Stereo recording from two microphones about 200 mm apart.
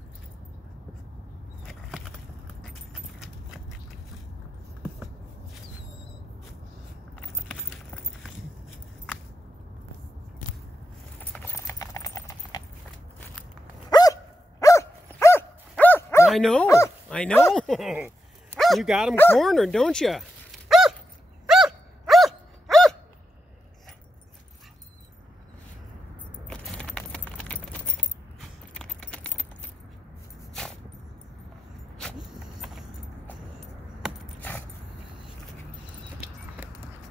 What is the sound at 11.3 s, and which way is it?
Clip-clop, 10° left (ahead or behind).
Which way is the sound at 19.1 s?
10° left (ahead or behind).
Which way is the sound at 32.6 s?
Centre (ahead or behind).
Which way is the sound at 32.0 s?
5° left (ahead or behind).